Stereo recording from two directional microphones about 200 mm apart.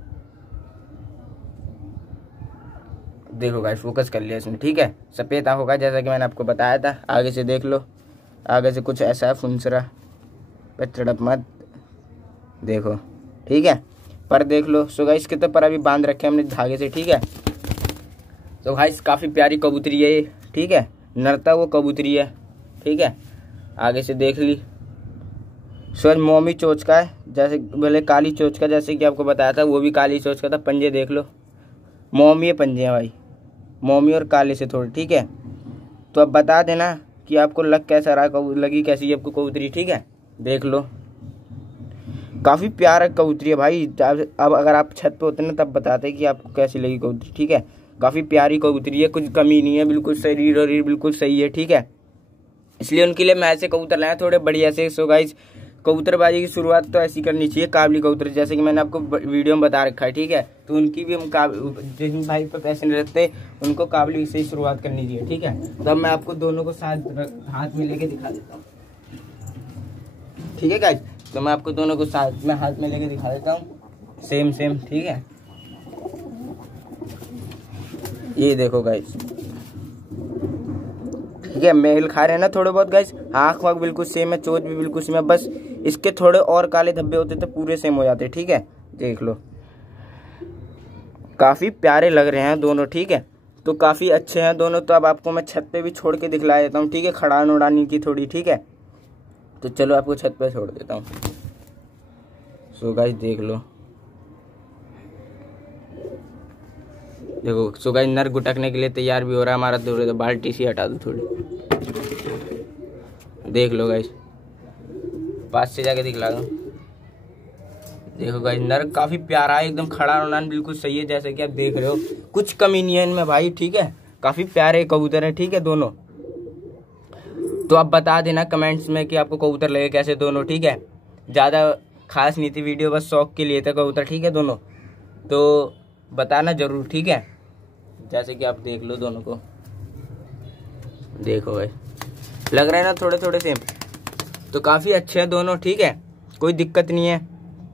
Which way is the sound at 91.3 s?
10° right (ahead or behind).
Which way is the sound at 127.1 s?
5° right (ahead or behind).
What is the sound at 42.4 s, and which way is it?
Speech, 5° right (ahead or behind).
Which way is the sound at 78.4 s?
15° right (ahead or behind).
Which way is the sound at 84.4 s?
15° right (ahead or behind).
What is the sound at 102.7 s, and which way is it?
Speech, 10° right (ahead or behind).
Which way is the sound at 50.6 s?
5° right (ahead or behind).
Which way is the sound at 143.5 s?
5° right (ahead or behind).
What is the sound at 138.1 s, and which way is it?
A man's voice, 20° left (ahead or behind).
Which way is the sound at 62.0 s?
10° left (ahead or behind).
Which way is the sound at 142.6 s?
15° right (ahead or behind).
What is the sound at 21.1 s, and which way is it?
Speech, 5° right (ahead or behind).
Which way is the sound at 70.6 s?
15° left (ahead or behind).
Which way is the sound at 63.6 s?
5° left (ahead or behind).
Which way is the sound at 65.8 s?
10° left (ahead or behind).